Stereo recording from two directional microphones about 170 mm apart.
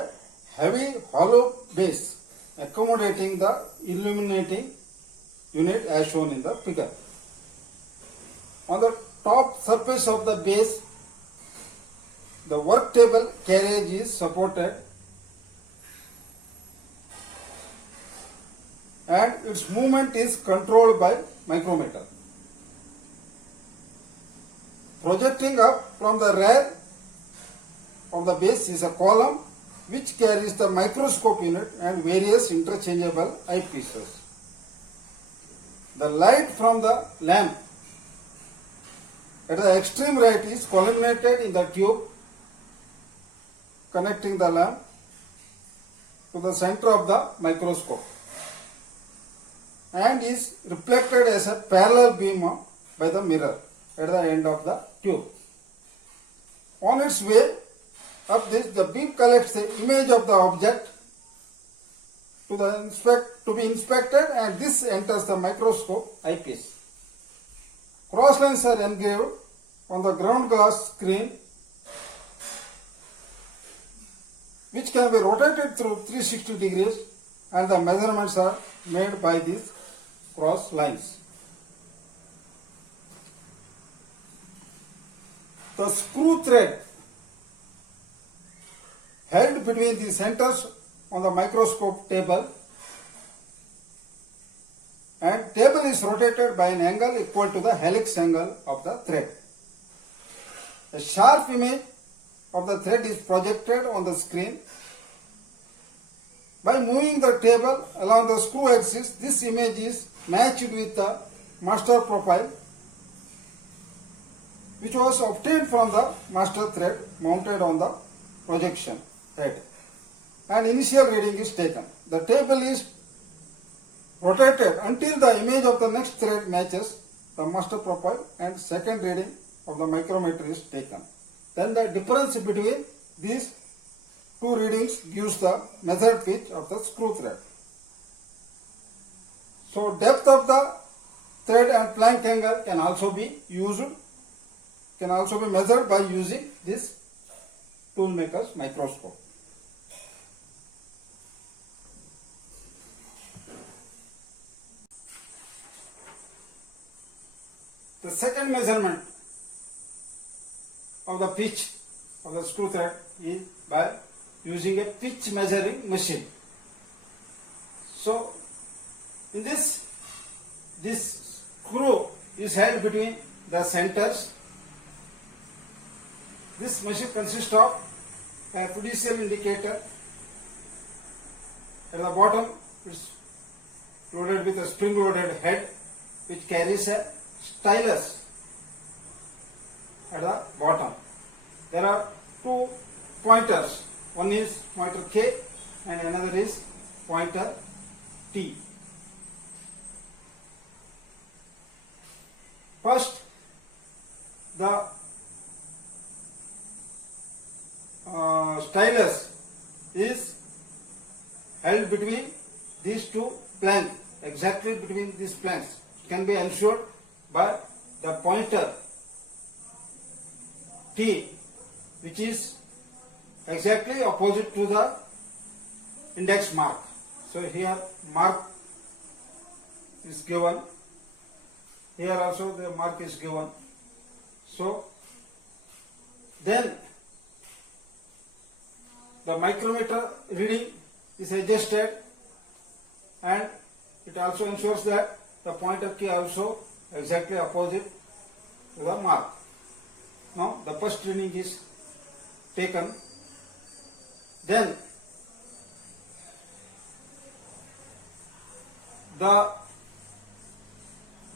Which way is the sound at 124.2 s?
20° right (ahead or behind).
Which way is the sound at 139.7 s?
20° right (ahead or behind).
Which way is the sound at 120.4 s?
20° right (ahead or behind).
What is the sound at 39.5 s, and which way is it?
Speech, 20° right (ahead or behind).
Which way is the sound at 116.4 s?
20° right (ahead or behind).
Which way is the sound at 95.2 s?
20° right (ahead or behind).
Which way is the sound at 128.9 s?
20° right (ahead or behind).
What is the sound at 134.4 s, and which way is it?
Speech, 20° right (ahead or behind).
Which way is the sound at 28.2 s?
25° right (ahead or behind).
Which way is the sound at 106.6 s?
20° right (ahead or behind).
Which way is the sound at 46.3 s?
20° right (ahead or behind).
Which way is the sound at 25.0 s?
25° right (ahead or behind).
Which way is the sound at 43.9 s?
20° right (ahead or behind).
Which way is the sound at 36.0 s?
20° right (ahead or behind).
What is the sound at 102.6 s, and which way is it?
Speech, 20° right (ahead or behind).